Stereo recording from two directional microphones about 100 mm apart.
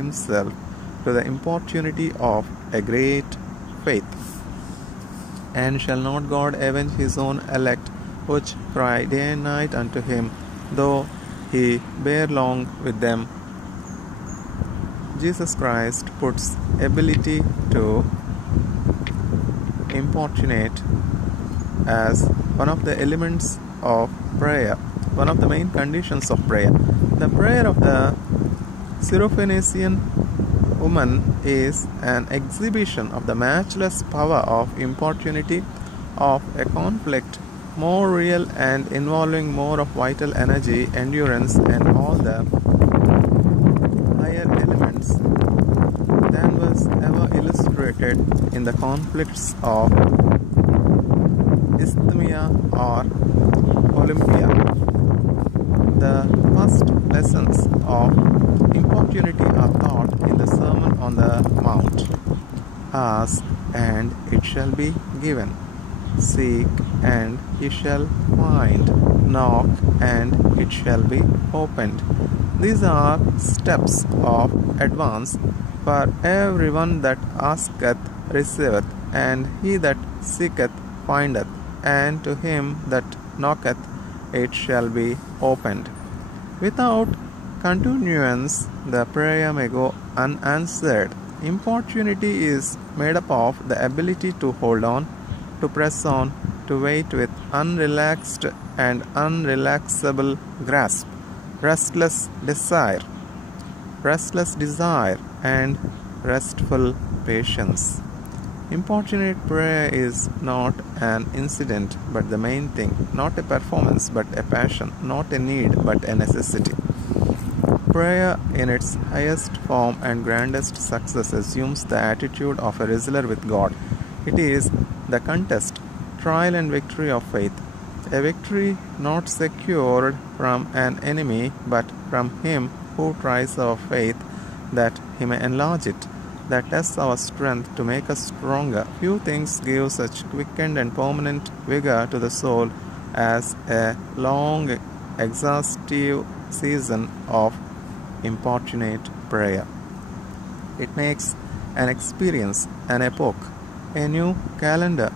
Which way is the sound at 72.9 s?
60° right (ahead or behind).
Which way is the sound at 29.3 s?
35° right (ahead or behind).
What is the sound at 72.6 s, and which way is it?
Speech, 40° right (ahead or behind).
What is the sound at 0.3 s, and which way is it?
Speech, 40° right (ahead or behind).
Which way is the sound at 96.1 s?
55° right (ahead or behind).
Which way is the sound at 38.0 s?
40° right (ahead or behind).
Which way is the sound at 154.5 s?
35° right (ahead or behind).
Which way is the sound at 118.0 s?
35° right (ahead or behind).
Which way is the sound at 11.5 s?
45° right (ahead or behind).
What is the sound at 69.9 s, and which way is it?
Speech, 45° right (ahead or behind).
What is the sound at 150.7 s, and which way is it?
Speech, 35° right (ahead or behind).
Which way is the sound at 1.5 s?
45° right (ahead or behind).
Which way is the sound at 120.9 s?
40° right (ahead or behind).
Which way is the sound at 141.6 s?
40° right (ahead or behind).